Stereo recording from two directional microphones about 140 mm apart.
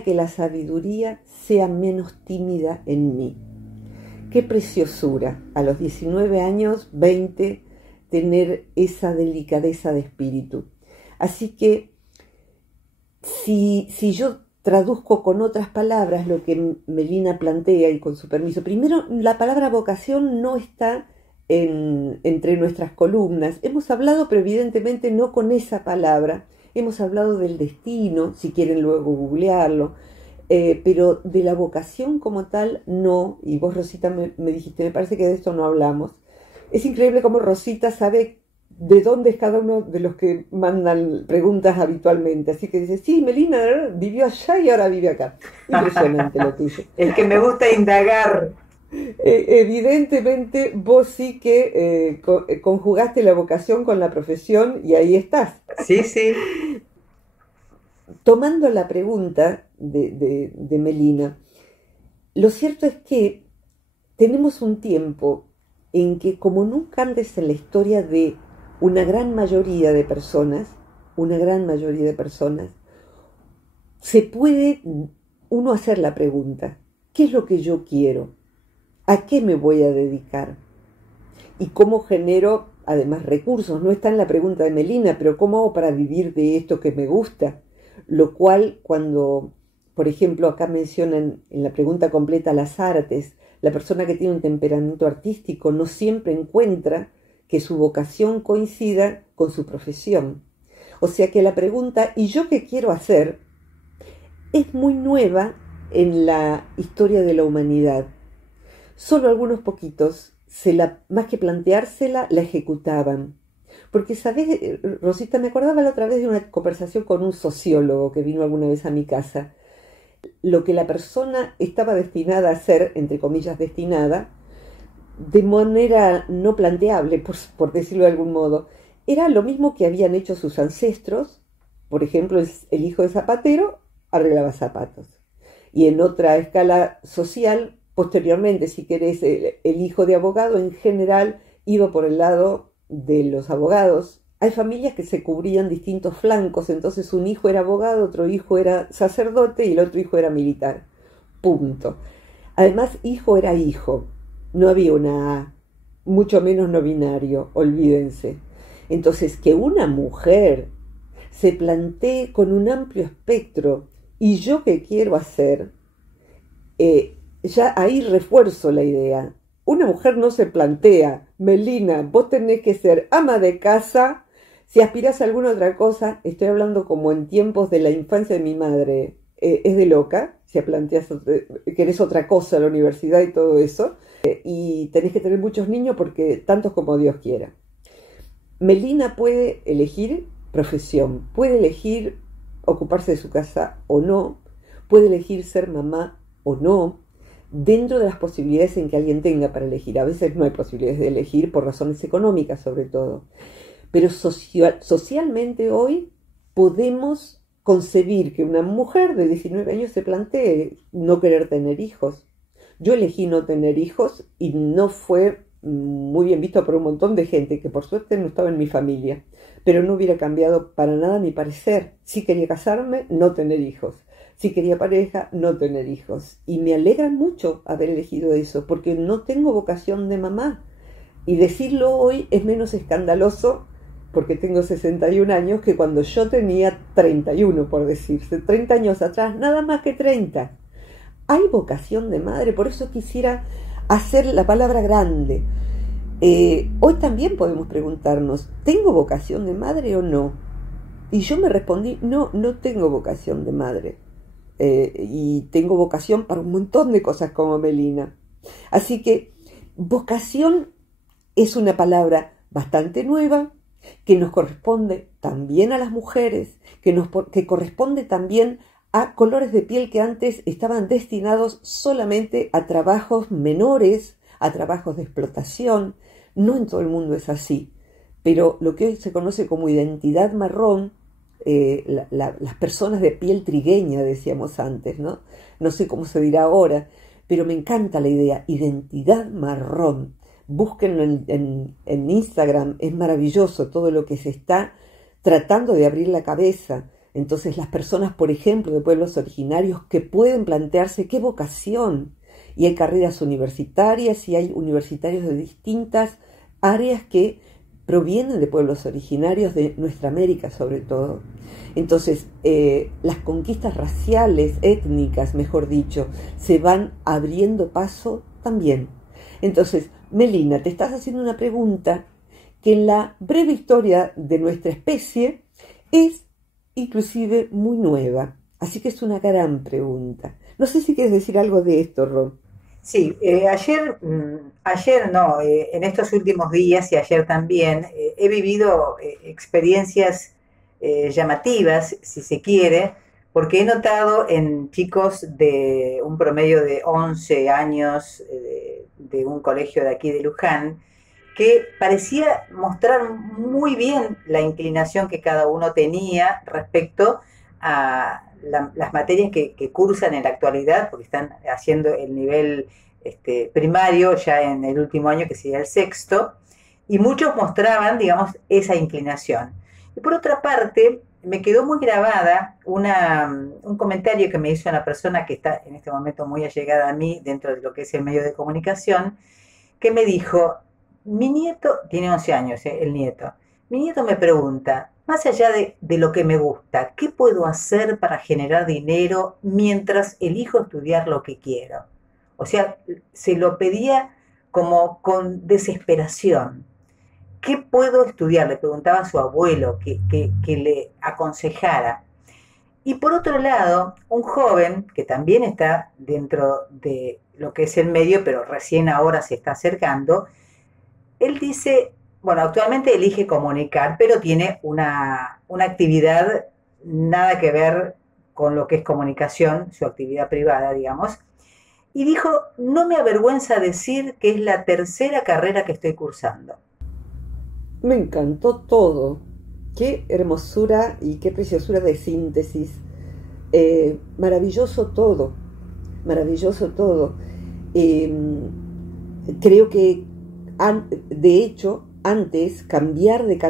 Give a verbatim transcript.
que la sabiduría sea menos tímida en mí. Qué preciosura, a los diecinueve años, veinte, tener esa delicadeza de espíritu. Así que, si, si yo traduzco con otras palabras lo que Melina plantea, y con su permiso, primero, la palabra vocación no está en, entre nuestras columnas. Hemos hablado, pero evidentemente no con esa palabra. Hemos hablado del destino, si quieren luego googlearlo, eh, pero de la vocación como tal, no. Y vos, Rosita, me, me dijiste, me parece que de esto no hablamos. Es increíble cómo Rosita sabe de dónde es cada uno de los que mandan preguntas habitualmente. Así que dice, sí, Melina vivió allá y ahora vive acá. Impresionante lo tuyo. Es que me gusta indagar. Eh, evidentemente vos sí que eh, co conjugaste la vocación con la profesión y ahí estás. Sí, sí. Tomando la pregunta de, de, de Melina, lo cierto es que tenemos un tiempo en que, como nunca antes en la historia de una gran mayoría de personas, una gran mayoría de personas, se puede uno hacer la pregunta, ¿qué es lo que yo quiero? ¿A qué me voy a dedicar? ¿Y cómo genero, además, recursos? No está en la pregunta de Melina, pero ¿cómo hago para vivir de esto que me gusta? Lo cual, cuando, por ejemplo, acá mencionan en la pregunta completa las artes, la persona que tiene un temperamento artístico no siempre encuentra que su vocación coincida con su profesión. O sea que la pregunta, ¿y yo qué quiero hacer?, es muy nueva en la historia de la humanidad. Solo algunos poquitos, se la, más que planteársela, la ejecutaban. Porque, ¿sabés, Rosita? Me acordaba la otra vez de una conversación con un sociólogo que vino alguna vez a mi casa. Lo que la persona estaba destinada a hacer, entre comillas destinada, de manera no planteable, por, por decirlo de algún modo, era lo mismo que habían hecho sus ancestros. Por ejemplo, el, el hijo de zapatero arreglaba zapatos. Y en otra escala social, posteriormente, si querés, el, el hijo de abogado en general iba por el lado de los abogados. Hay familias que se cubrían distintos flancos, entonces un hijo era abogado, otro hijo era sacerdote y el otro hijo era militar. Punto. Además, hijo era hijo. No había una A, mucho menos no binario, olvídense. Entonces, que una mujer se plantee con un amplio espectro, ¿y yo qué quiero hacer?, eh, ya ahí refuerzo la idea. Una mujer no se plantea, Melina, vos tenés que ser ama de casa, si aspirás a alguna otra cosa, estoy hablando como en tiempos de la infancia de mi madre, eh, es de loca, si planteas, querés otra cosa, la universidad y todo eso, eh, y tenés que tener muchos niños porque tantos como Dios quiera. Melina puede elegir profesión, puede elegir ocuparse de su casa o no, puede elegir ser mamá o no, dentro de las posibilidades en que alguien tenga para elegir. A veces no hay posibilidades de elegir por razones económicas sobre todo. Pero social, socialmente hoy podemos concebir que una mujer de diecinueve años se plantee no querer tener hijos. Yo elegí no tener hijos y no fue muy bien visto por un montón de gente que por suerte no estaba en mi familia. Pero no hubiera cambiado para nada mi parecer. Si quería casarme, no tener hijos. Si quería pareja, no tener hijos. Y me alegra mucho haber elegido eso, porque no tengo vocación de mamá. Y decirlo hoy es menos escandaloso porque tengo sesenta y un años que cuando yo tenía treinta y uno, por decirse, treinta años atrás, nada más que treinta. Hay vocación de madre, por eso quisiera hacer la palabra grande. Eh, hoy también podemos preguntarnos, ¿tengo vocación de madre o no? Y yo me respondí, no, no tengo vocación de madre. Eh, y tengo vocación para un montón de cosas como Melina. Así que vocación es una palabra bastante nueva, que nos corresponde también a las mujeres, que, nos, que corresponde también a colores de piel que antes estaban destinados solamente a trabajos menores, a trabajos de explotación. No en todo el mundo es así, pero lo que hoy se conoce como identidad marrón, eh, la, la, las personas de piel trigueña, decíamos antes, ¿no? No sé cómo se dirá ahora, pero me encanta la idea, identidad marrón. Búsquenlo en, en, en Instagram, es maravilloso todo lo que se está tratando de abrir la cabeza. Entonces las personas, por ejemplo, de pueblos originarios que pueden plantearse qué vocación. Y hay carreras universitarias y hay universitarios de distintas áreas que provienen de pueblos originarios de nuestra América sobre todo. Entonces eh, las conquistas raciales, étnicas, mejor dicho, se van abriendo paso también. Entonces, Melina, te estás haciendo una pregunta que en la breve historia de nuestra especie es inclusive muy nueva. Así que es una gran pregunta. No sé si quieres decir algo de esto, Ro. Sí, eh, ayer, ayer no, eh, en estos últimos días y ayer también eh, he vivido eh, experiencias eh, llamativas, si se quiere, porque he notado en chicos de un promedio de once años eh, de, de un colegio de aquí de Luján, que parecía mostrar muy bien la inclinación que cada uno tenía respecto a la, las materias que, que cursan en la actualidad, porque están haciendo el nivel este, primario ya en el último año, que sería el sexto, y muchos mostraban, digamos, esa inclinación. Y por otra parte, me quedó muy grabada una, un comentario que me hizo una persona que está en este momento muy allegada a mí dentro de lo que es el medio de comunicación, que me dijo, mi nieto, tiene once años, eh, el nieto, mi nieto me pregunta, más allá de, de lo que me gusta, ¿qué puedo hacer para generar dinero mientras elijo estudiar lo que quiero? O sea, se lo pedía como con desesperación. ¿Qué puedo estudiar? Le preguntaba a su abuelo que, que, que le aconsejara. Y por otro lado, un joven que también está dentro de lo que es el medio, pero recién ahora se está acercando, él dice, bueno, actualmente elige comunicar, pero tiene una, una actividad nada que ver con lo que es comunicación, su actividad privada, digamos, y dijo, no me avergüenza decir que es la tercera carrera que estoy cursando. Me encantó todo. Qué hermosura y qué preciosura de síntesis. Eh, maravilloso todo. Maravilloso todo. Eh, creo que, an- de hecho, antes cambiar de carrera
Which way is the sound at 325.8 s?
45° right (ahead or behind).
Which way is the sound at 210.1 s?
40° right (ahead or behind).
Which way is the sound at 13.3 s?
40° right (ahead or behind).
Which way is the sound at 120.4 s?
40° right (ahead or behind).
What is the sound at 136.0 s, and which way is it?
Speech, 40° right (ahead or behind).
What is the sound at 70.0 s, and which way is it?
A woman's voice, 40° right (ahead or behind).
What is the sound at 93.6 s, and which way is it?
Speech, 40° right (ahead or behind).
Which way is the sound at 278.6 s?
40° right (ahead or behind).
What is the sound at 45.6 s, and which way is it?
Speech, centre (ahead or behind).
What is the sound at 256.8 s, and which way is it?
Speech, 45° right (ahead or behind).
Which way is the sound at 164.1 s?
40° right (ahead or behind).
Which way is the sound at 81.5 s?
35° right (ahead or behind).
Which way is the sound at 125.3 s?
40° right (ahead or behind).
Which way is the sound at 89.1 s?
15° right (ahead or behind).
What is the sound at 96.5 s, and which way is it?
Speech, 40° right (ahead or behind).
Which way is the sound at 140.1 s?
40° right (ahead or behind).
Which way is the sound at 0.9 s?
40° right (ahead or behind).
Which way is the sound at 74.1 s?
35° right (ahead or behind).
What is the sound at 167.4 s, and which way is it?
Speech, 40° right (ahead or behind).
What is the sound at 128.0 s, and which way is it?
Speech, 15° right (ahead or behind).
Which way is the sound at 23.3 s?
40° right (ahead or behind).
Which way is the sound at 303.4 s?
45° right (ahead or behind).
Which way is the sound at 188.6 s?
40° right (ahead or behind).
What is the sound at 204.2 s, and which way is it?
Speech, 35° right (ahead or behind).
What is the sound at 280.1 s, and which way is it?
Speech, 40° right (ahead or behind).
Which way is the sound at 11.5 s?
40° right (ahead or behind).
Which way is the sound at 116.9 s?
40° right (ahead or behind).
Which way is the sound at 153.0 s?
40° right (ahead or behind).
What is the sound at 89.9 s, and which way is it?
A woman's voice, 45° right (ahead or behind).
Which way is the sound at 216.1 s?
40° right (ahead or behind).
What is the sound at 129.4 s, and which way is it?
Speech, 40° right (ahead or behind).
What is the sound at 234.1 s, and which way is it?
Speech, 45° right (ahead or behind).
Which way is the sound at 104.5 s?
35° right (ahead or behind).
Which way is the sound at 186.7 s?
45° right (ahead or behind).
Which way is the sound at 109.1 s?
35° right (ahead or behind).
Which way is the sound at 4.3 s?
40° right (ahead or behind).